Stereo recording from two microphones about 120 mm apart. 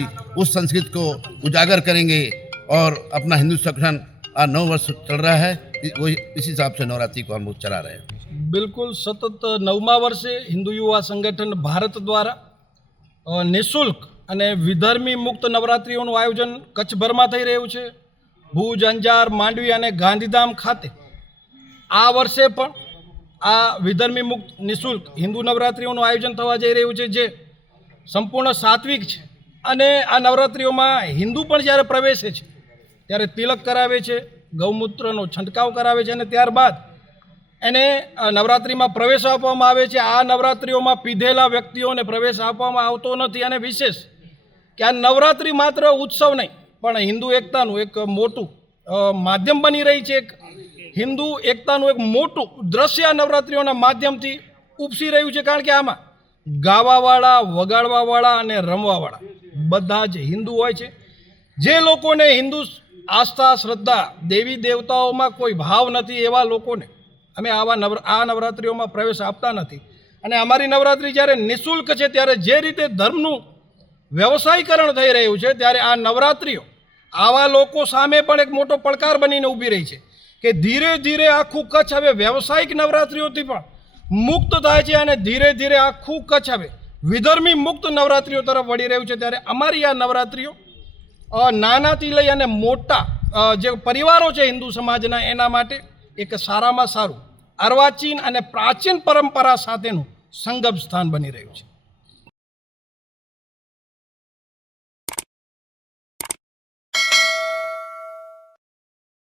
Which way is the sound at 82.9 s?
45° left (ahead or behind).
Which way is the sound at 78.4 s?
10° left (ahead or behind).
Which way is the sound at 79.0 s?
45° left (ahead or behind).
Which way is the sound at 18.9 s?
50° left (ahead or behind).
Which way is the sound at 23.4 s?
45° left (ahead or behind).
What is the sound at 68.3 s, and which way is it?
Speech, 45° left (ahead or behind).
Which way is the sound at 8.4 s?
45° left (ahead or behind).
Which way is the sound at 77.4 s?
45° left (ahead or behind).